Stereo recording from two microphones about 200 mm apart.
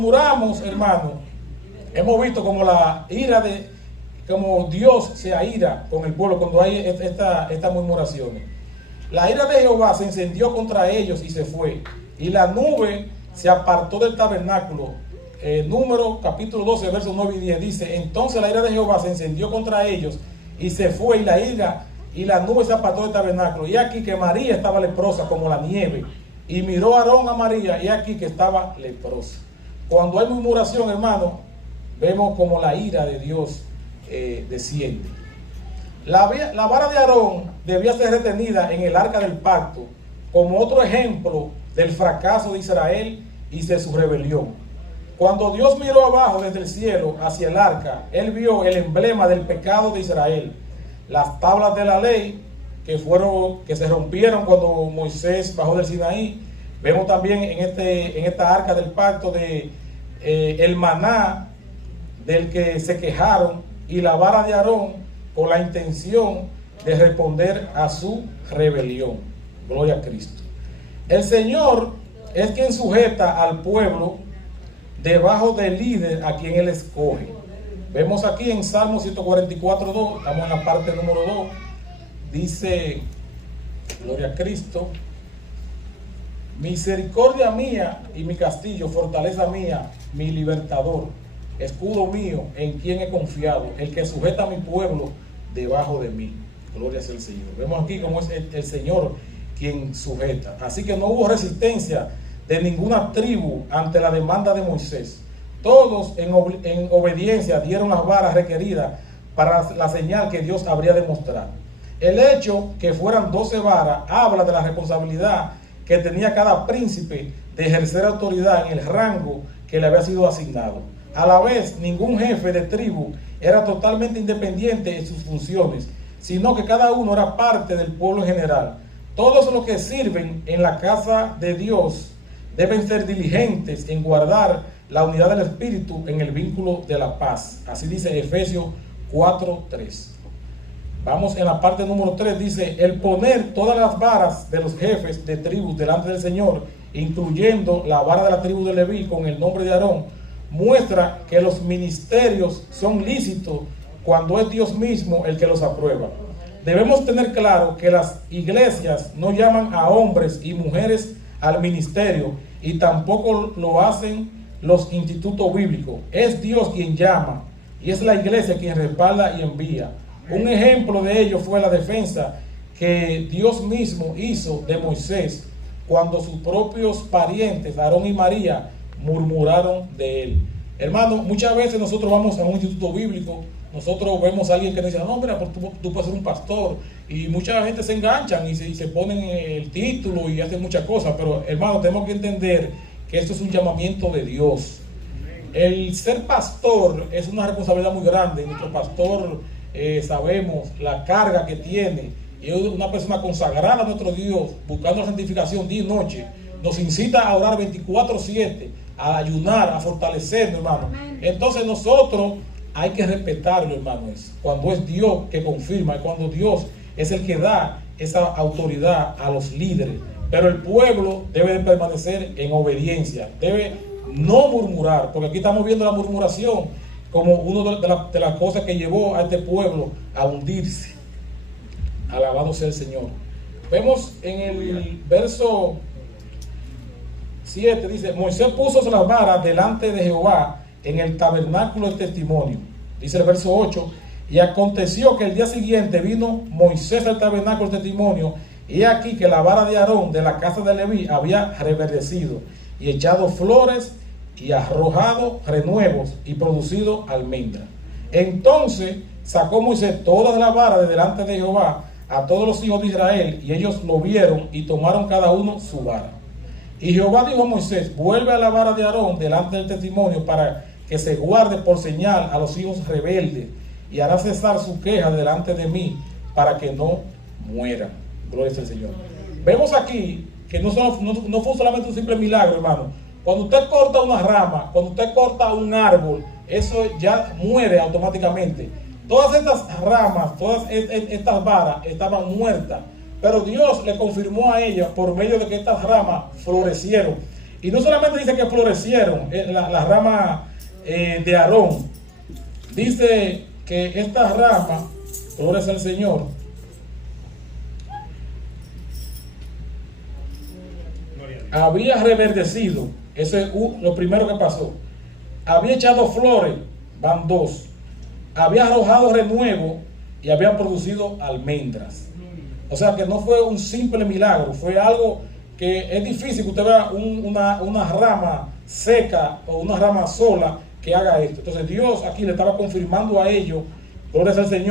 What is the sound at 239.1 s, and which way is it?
Speech, 50° right (ahead or behind).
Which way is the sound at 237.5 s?
50° right (ahead or behind).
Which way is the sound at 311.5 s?
50° right (ahead or behind).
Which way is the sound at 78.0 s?
50° right (ahead or behind).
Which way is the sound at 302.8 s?
50° right (ahead or behind).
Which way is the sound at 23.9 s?
50° right (ahead or behind).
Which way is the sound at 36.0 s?
50° right (ahead or behind).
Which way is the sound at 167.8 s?
50° right (ahead or behind).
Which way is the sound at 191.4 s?
50° right (ahead or behind).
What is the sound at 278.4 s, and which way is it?
A man's voice, 50° right (ahead or behind).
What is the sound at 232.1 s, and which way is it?
A man's voice, 50° right (ahead or behind).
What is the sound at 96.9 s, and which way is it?
A man's voice, 50° right (ahead or behind).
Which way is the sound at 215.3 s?
50° right (ahead or behind).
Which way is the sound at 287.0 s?
50° right (ahead or behind).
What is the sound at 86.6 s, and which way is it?
Speech, 50° right (ahead or behind).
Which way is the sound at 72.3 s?
50° right (ahead or behind).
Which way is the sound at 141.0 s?
50° right (ahead or behind).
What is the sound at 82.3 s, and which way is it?
Speech, 50° right (ahead or behind).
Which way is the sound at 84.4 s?
50° right (ahead or behind).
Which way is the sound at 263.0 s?
50° right (ahead or behind).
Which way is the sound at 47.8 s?
50° right (ahead or behind).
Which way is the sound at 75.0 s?
50° right (ahead or behind).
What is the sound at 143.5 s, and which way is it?
A man's voice, 50° right (ahead or behind).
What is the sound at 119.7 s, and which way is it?
Speech, 50° right (ahead or behind).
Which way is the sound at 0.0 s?
50° right (ahead or behind).